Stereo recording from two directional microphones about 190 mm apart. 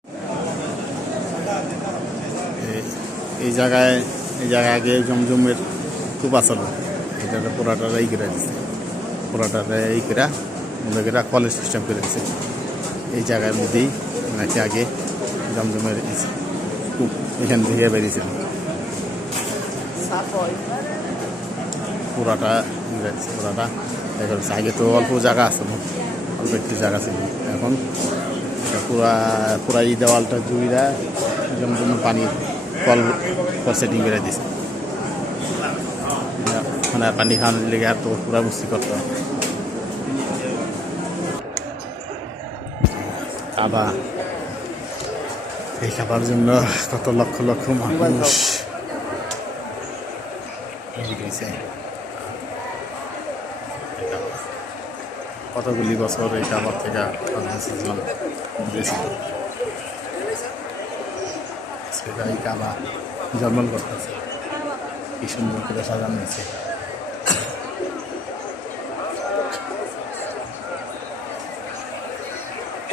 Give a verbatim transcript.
এই জায়গায় এই জায়গায় আগে জমজমের কূপ আসলো, এটা পুরাটা এই করে দিচ্ছে, পুরাটা এই করে মনে করে কলেজ সিস্টেম করে দিচ্ছে। এই জায়গার মধ্যেই নাকি আগে জমজমের কূপ এখান থেকে বেরিয়েছিল, পুরাটা পুরাটা দেখা যাচ্ছে। আগে তো অল্প জায়গা আসলো, অল্প একটু জায়গা ছিল, এখন পুরা পুরা এই দেওয়ালটা জুড়িরা জমজমের পানি কল কল সেটিং করে দিছে। মানে পানি খাওয়ানোর লেগে আর তো পুরা বস্তি করতো। কাবা, এই খাবার জন্য কত লক্ষ লক্ষ মানুষ কতগুলি বছর এই কাবার থেকে এই কাবা জন্মন করতেছে, কি সুন্দর করে সাজানো হয়েছে।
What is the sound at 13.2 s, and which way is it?
Speech, centre (ahead or behind).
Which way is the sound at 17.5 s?
10° right (ahead or behind).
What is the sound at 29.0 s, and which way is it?
Speech, centre (ahead or behind).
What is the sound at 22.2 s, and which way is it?
Speech, 5° right (ahead or behind).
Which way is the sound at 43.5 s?
25° right (ahead or behind).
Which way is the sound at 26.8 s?
10° right (ahead or behind).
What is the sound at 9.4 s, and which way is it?
Speech, 5° right (ahead or behind).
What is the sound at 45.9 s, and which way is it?
A man's voice, centre (ahead or behind).